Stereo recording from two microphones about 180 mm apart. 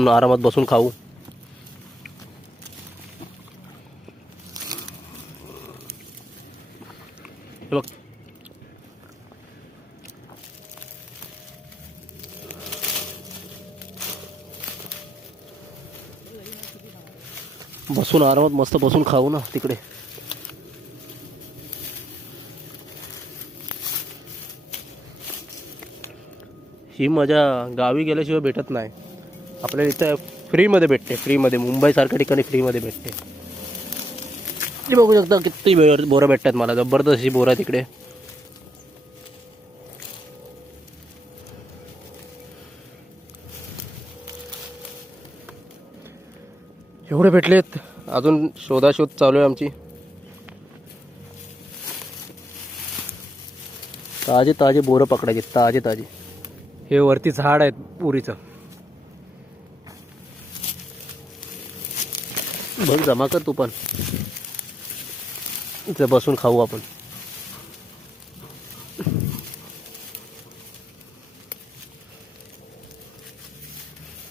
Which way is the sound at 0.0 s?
Centre (ahead or behind).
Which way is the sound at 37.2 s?
5° left (ahead or behind).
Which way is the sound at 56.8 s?
10° right (ahead or behind).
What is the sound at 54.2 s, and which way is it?
Speech, 30° left (ahead or behind).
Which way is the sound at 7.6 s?
55° left (ahead or behind).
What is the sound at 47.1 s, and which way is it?
Speech, 10° right (ahead or behind).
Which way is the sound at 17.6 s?
25° right (ahead or behind).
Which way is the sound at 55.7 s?
20° left (ahead or behind).